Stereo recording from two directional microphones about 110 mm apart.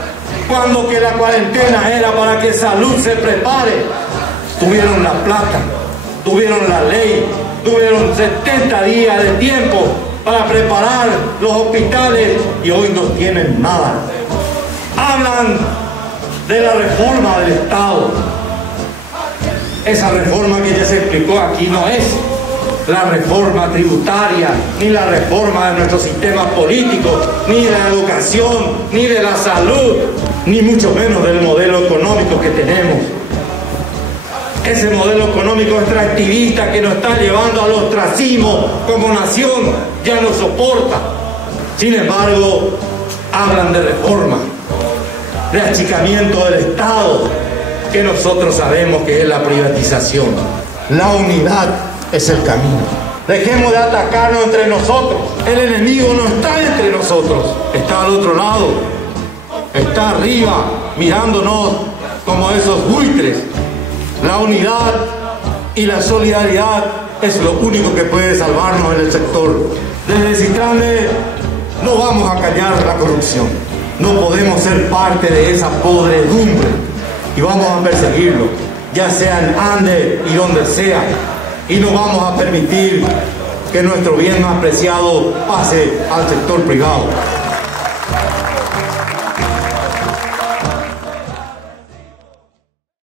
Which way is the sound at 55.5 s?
15° right (ahead or behind).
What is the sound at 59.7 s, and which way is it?
A man's voice, 15° right (ahead or behind).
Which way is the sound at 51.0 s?
Centre (ahead or behind).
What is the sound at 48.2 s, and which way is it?
A man's voice, 15° right (ahead or behind).